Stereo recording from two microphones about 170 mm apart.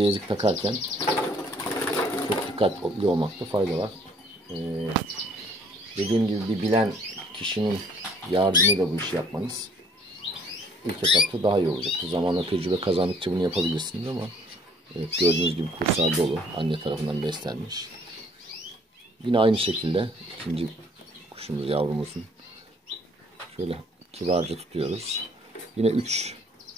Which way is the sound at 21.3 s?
35° right (ahead or behind).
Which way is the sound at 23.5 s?
35° right (ahead or behind).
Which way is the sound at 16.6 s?
30° right (ahead or behind).